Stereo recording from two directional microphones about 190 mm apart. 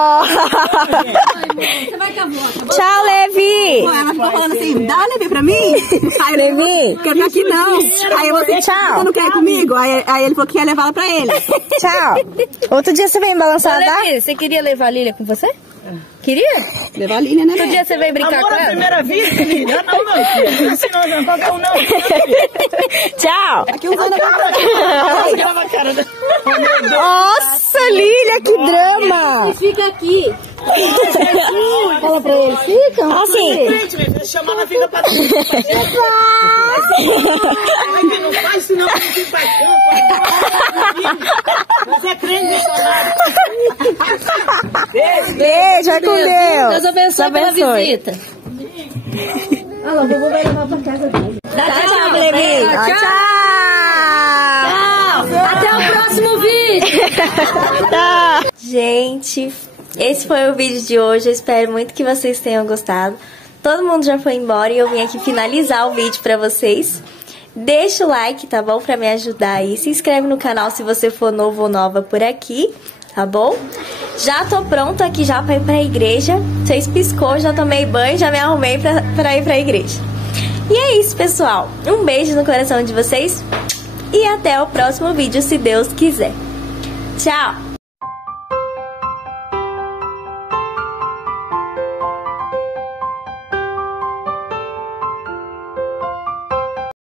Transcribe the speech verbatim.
Você vai com a avó. Tchau, Levi. Ela ficou falando assim, dá, Levi, pra mim? Aí, Levi, quer ficar aqui não. Aí eu falei, tchau. Você não quer ir comigo? Aí, aí ele falou que ia levar ela pra ele. Tchau. Outro dia você vem balançar, tá? Levi, você queria levar a Lília com você? Queria? Levar a Lília, né? Outro dia você vem brincar Amor, com ela? Primeira vista, Lília? Não, não, filho. Assim não, não, qualquer um não. Tchau. Aqui um ano cara. Nossa, Lília, que drama. Você fica aqui. Fala pra ele, fica. Assim. Chamar na vida pra dentro. Não faz, senão não fica pra campo. Mas é crente missionário. Beijo, beijo, vai com Deus. Deus abençoe pela visita. Olha lá, o vovô vai levar pra casa dele. Dá tchau, Levi. Tchau. Tchau. Até o próximo vídeo. Tchau. Gente, esse foi o vídeo de hoje. Eu espero muito que vocês tenham gostado. Todo mundo já foi embora e eu vim aqui finalizar o vídeo pra vocês. Deixa o like, tá bom? Pra me ajudar aí. Se inscreve no canal se você for novo ou nova por aqui, tá bom? Já tô pronta aqui já pra ir pra igreja. Vocês piscou, já tomei banho, já me arrumei pra, pra ir pra igreja. E é isso, pessoal. Um beijo no coração de vocês. E até o próximo vídeo, se Deus quiser. Tchau!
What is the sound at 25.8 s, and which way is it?
Speech, 60° right (ahead or behind).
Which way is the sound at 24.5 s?
5° right (ahead or behind).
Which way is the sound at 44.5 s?
15° right (ahead or behind).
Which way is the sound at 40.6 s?
10° right (ahead or behind).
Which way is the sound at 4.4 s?
20° right (ahead or behind).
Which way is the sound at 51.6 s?
30° right (ahead or behind).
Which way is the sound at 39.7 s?
60° right (ahead or behind).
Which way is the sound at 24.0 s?
25° right (ahead or behind).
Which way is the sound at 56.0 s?
25° left (ahead or behind).